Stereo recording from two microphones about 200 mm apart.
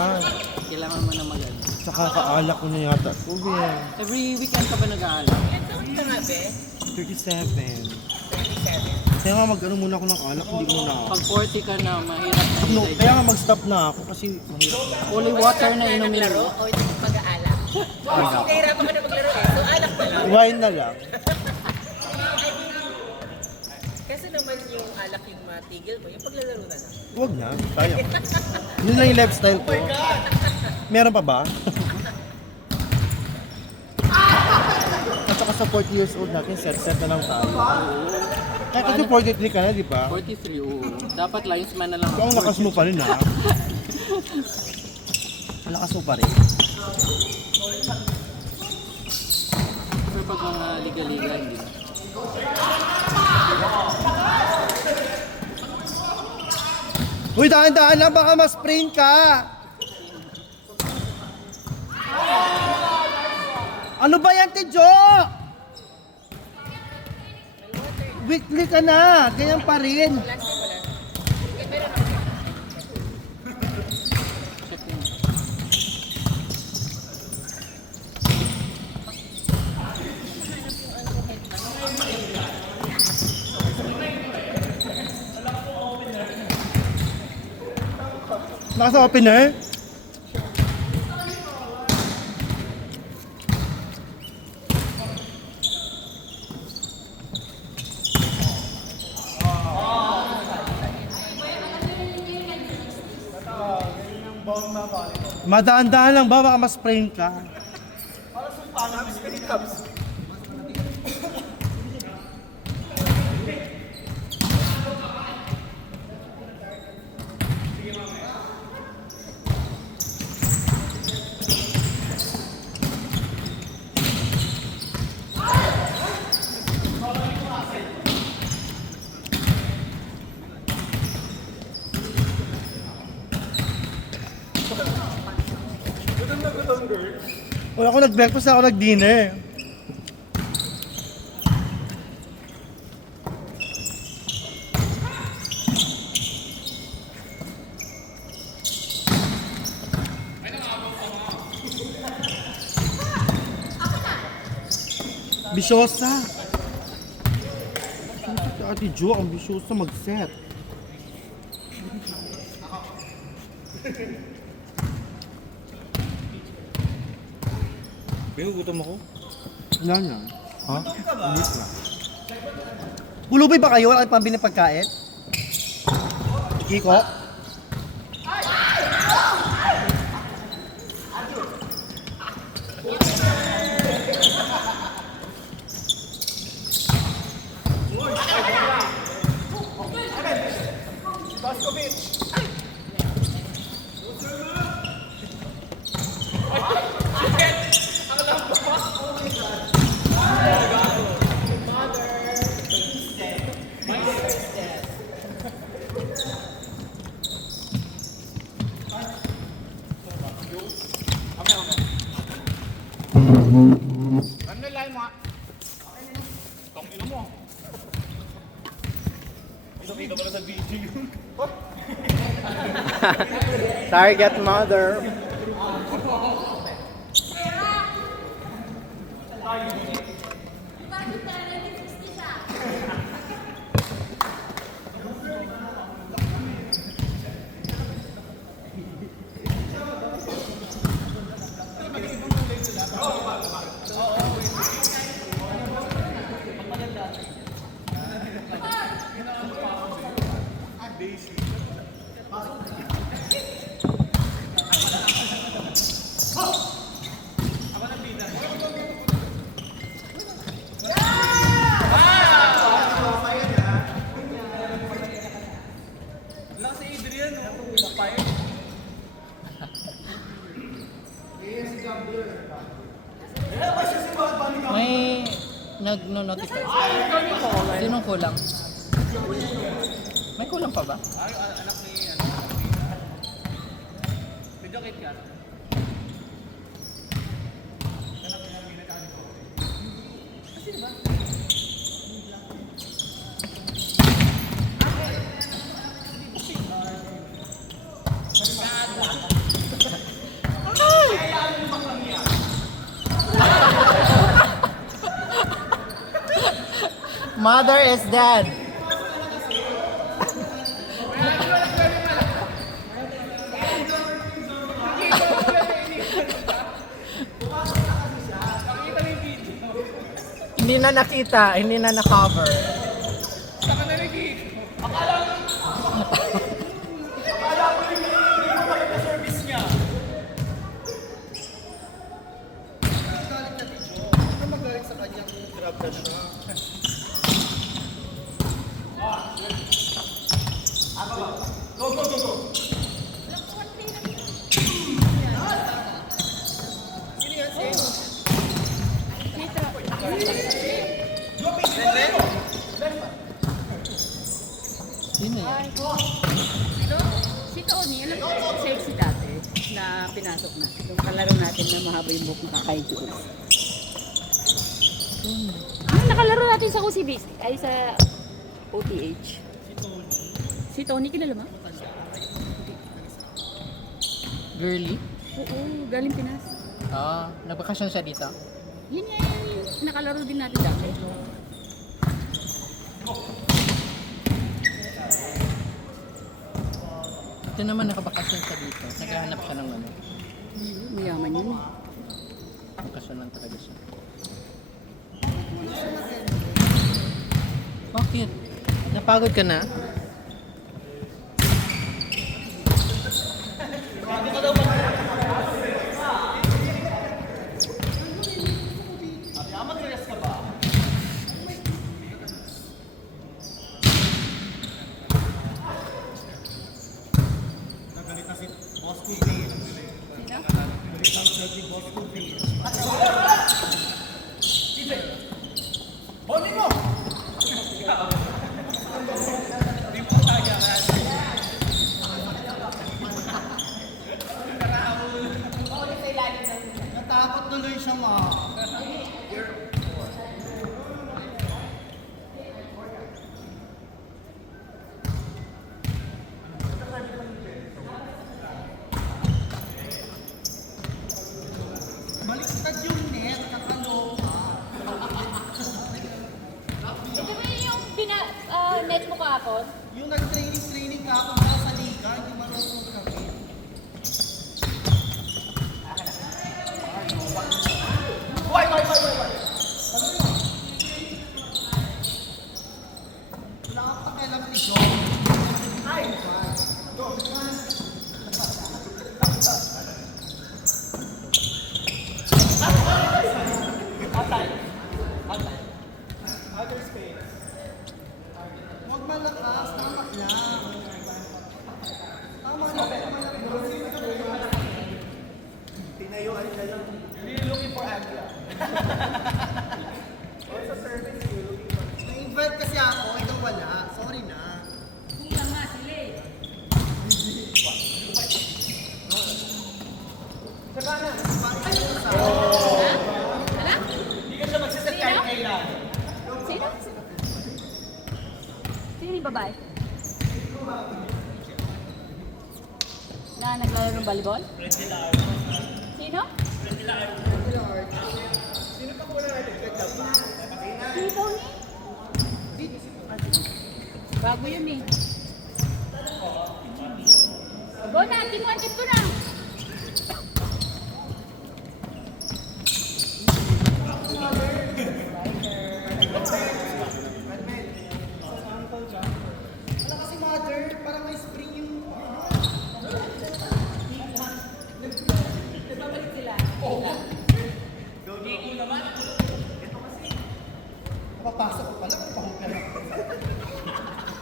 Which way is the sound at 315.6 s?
25° left (ahead or behind).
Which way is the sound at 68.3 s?
45° left (ahead or behind).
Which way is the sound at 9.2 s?
45° left (ahead or behind).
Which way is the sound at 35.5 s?
20° left (ahead or behind).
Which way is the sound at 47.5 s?
10° left (ahead or behind).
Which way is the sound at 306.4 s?
25° left (ahead or behind).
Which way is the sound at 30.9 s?
40° left (ahead or behind).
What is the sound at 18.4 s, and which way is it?
Speech, 60° right (ahead or behind).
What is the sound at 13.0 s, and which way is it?
Speech, 45° left (ahead or behind).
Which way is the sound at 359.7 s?
55° right (ahead or behind).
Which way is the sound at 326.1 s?
25° left (ahead or behind).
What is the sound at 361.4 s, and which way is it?
Speech, 55° right (ahead or behind).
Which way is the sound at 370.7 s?
55° right (ahead or behind).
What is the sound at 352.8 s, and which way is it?
Basketball bounce, 10° right (ahead or behind).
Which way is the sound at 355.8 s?
5° left (ahead or behind).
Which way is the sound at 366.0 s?
10° right (ahead or behind).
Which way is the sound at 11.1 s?
25° right (ahead or behind).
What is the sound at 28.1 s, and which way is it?
Speech, 55° right (ahead or behind).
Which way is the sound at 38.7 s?
35° left (ahead or behind).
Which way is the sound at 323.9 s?
60° right (ahead or behind).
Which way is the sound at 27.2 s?
40° left (ahead or behind).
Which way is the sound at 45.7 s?
45° left (ahead or behind).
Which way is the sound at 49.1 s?
5° left (ahead or behind).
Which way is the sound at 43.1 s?
25° right (ahead or behind).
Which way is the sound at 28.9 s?
40° left (ahead or behind).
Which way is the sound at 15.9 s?
60° right (ahead or behind).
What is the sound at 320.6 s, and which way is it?
Speech, 20° left (ahead or behind).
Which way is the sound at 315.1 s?
20° left (ahead or behind).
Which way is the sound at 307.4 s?
20° left (ahead or behind).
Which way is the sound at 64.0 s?
45° left (ahead or behind).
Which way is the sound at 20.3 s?
30° left (ahead or behind).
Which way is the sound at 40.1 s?
25° right (ahead or behind).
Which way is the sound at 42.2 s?
30° left (ahead or behind).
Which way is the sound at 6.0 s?
60° right (ahead or behind).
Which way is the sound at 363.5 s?
10° left (ahead or behind).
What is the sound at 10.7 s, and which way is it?
Speech, 20° left (ahead or behind).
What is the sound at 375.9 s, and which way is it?
Speech, 60° right (ahead or behind).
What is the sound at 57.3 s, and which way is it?
A man's voice, 45° left (ahead or behind).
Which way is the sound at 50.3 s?
25° right (ahead or behind).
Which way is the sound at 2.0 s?
35° left (ahead or behind).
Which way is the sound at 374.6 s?
25° left (ahead or behind).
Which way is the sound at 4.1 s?
25° right (ahead or behind).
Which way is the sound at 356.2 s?
5° left (ahead or behind).